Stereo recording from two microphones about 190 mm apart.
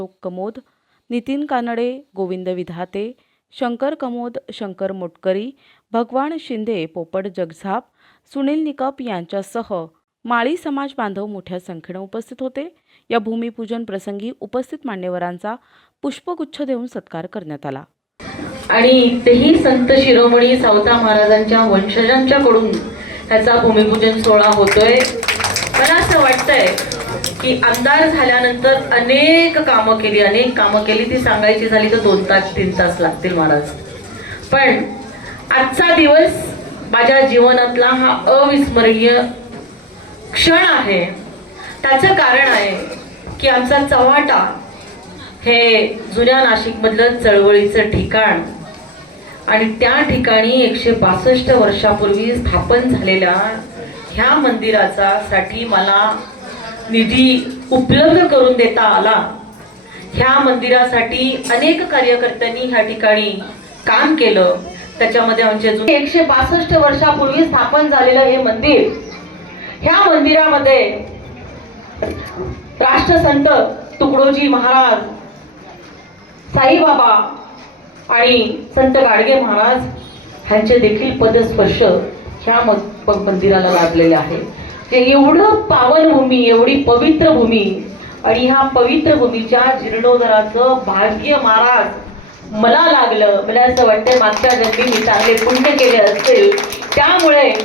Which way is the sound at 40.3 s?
60° left (ahead or behind).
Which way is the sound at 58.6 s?
60° left (ahead or behind).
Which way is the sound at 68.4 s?
50° left (ahead or behind).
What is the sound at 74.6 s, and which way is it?
A woman's voice, 50° left (ahead or behind).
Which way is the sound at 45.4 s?
60° left (ahead or behind).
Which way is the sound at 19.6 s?
55° left (ahead or behind).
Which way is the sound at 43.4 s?
60° left (ahead or behind).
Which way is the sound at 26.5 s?
60° left (ahead or behind).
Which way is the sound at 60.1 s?
60° left (ahead or behind).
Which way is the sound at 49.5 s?
60° left (ahead or behind).